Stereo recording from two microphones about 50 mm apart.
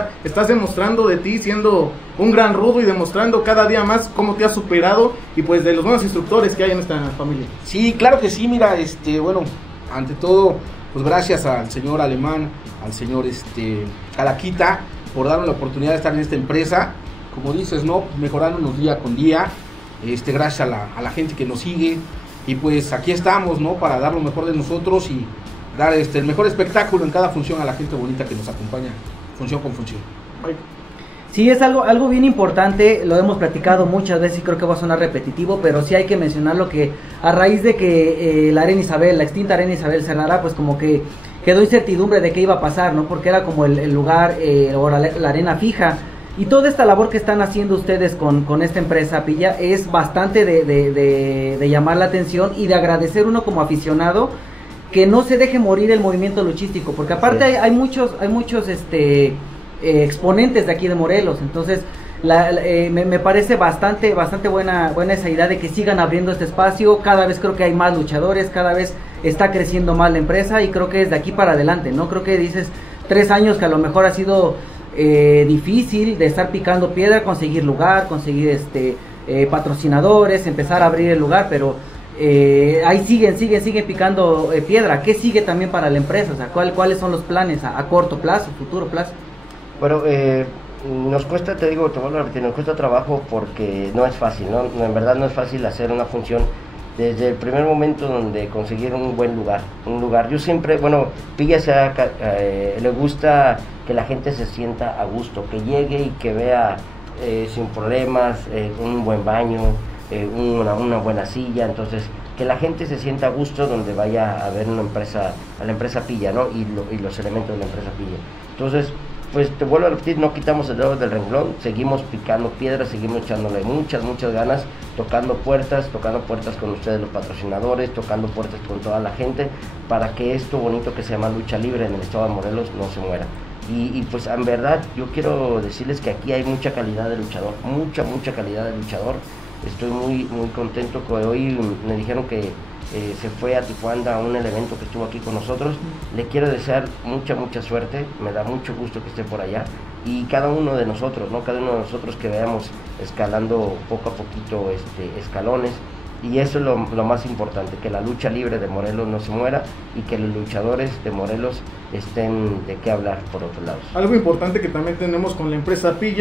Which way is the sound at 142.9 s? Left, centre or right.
Centre.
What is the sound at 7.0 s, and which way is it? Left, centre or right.
Speech, centre.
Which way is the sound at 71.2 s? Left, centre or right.
Right.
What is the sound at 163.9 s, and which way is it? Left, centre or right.
Speech, left.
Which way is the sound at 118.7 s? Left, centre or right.
Centre.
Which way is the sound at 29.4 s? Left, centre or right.
Centre.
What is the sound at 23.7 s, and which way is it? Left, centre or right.
Speech, centre.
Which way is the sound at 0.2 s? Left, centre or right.
Left.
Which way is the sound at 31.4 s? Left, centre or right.
Right.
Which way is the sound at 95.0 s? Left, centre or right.
Centre.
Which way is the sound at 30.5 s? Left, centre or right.
Left.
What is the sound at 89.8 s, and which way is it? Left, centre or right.
A man's voice, centre.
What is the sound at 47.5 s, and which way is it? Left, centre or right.
Speech, right.